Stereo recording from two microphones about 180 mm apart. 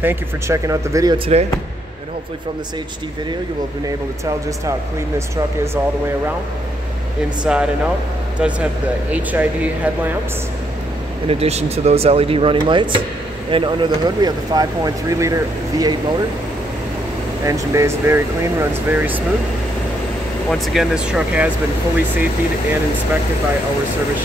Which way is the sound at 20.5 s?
5° right (ahead or behind).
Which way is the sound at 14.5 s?
20° right (ahead or behind).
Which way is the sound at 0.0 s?
15° right (ahead or behind).